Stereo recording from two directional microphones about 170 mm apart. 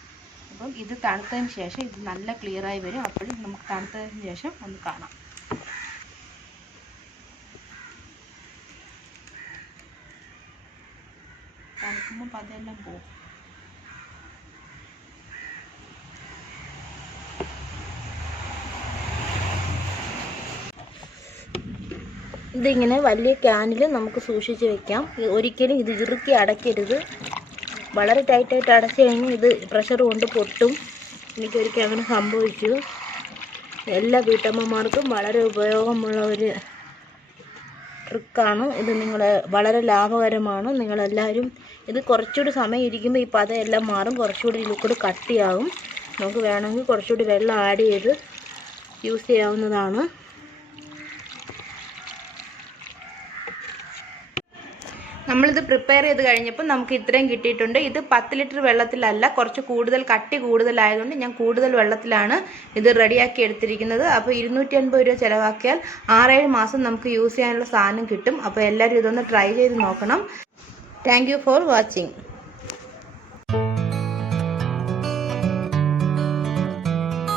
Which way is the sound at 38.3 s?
10° left (ahead or behind).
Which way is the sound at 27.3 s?
15° left (ahead or behind).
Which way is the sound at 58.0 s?
5° right (ahead or behind).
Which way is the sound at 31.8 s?
15° left (ahead or behind).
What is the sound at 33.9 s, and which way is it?
Speech, 15° left (ahead or behind).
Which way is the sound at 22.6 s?
10° left (ahead or behind).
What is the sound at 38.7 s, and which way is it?
Speech, 10° left (ahead or behind).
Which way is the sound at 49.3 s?
5° left (ahead or behind).